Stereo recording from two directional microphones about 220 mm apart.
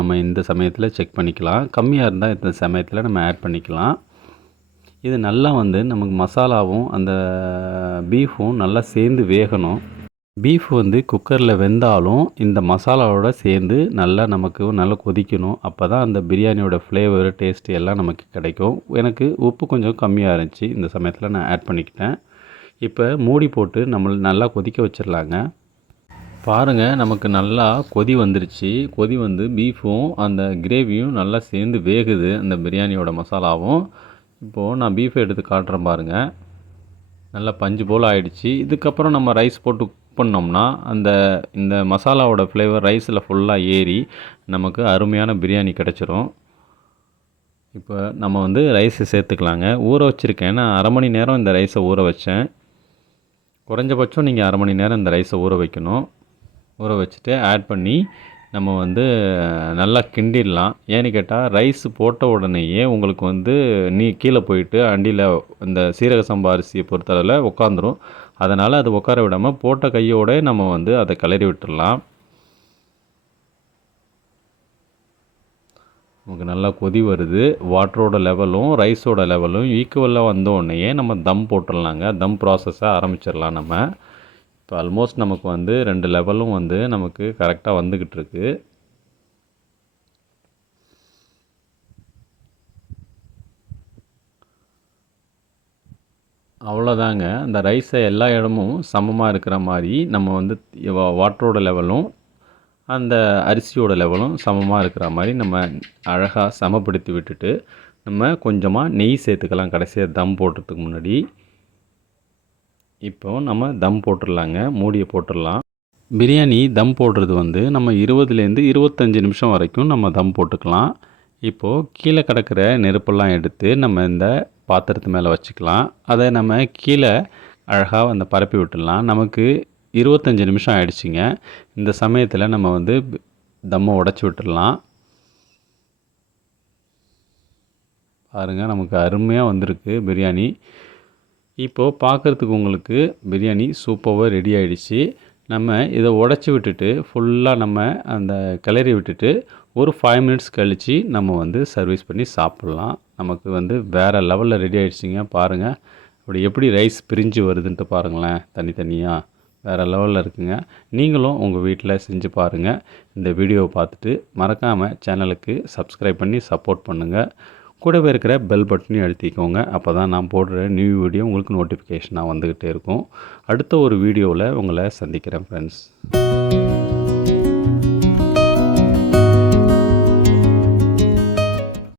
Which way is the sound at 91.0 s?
15° right (ahead or behind).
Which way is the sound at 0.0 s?
25° right (ahead or behind).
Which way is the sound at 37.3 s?
25° right (ahead or behind).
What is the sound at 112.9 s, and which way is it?
Speech, 30° right (ahead or behind).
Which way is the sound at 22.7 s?
25° right (ahead or behind).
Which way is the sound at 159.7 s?
25° right (ahead or behind).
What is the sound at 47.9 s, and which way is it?
Speech, 20° right (ahead or behind).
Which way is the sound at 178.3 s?
Centre (ahead or behind).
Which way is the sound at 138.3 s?
25° right (ahead or behind).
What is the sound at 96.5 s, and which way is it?
Speech, 20° right (ahead or behind).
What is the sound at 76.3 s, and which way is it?
Speech, 25° right (ahead or behind).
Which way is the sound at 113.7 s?
30° right (ahead or behind).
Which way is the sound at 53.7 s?
25° right (ahead or behind).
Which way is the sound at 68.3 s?
30° right (ahead or behind).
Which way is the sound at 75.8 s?
25° right (ahead or behind).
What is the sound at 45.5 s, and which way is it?
Speech, 30° right (ahead or behind).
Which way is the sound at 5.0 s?
25° right (ahead or behind).